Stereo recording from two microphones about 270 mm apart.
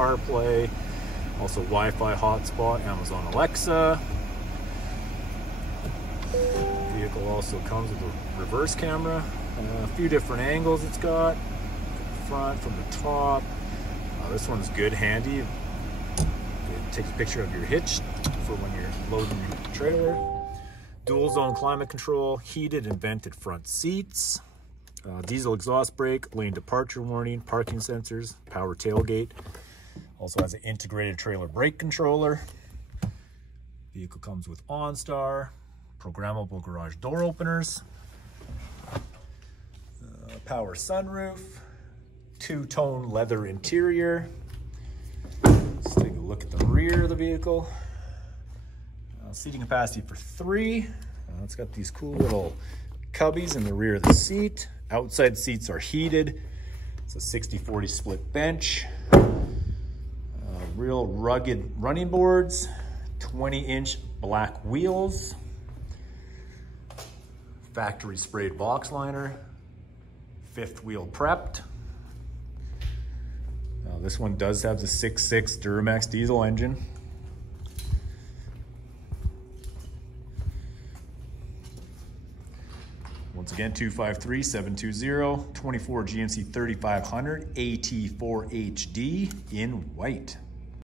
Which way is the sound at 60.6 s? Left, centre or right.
Centre.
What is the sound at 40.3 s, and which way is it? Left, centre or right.
Speech, centre.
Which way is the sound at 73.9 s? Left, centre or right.
Centre.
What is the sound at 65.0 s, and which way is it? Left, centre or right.
Speech, right.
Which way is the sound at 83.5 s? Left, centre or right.
Centre.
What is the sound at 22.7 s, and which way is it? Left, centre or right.
Speech, centre.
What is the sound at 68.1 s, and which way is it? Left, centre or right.
Speech, centre.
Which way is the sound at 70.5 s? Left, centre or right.
Centre.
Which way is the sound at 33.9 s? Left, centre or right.
Centre.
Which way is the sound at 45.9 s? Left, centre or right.
Centre.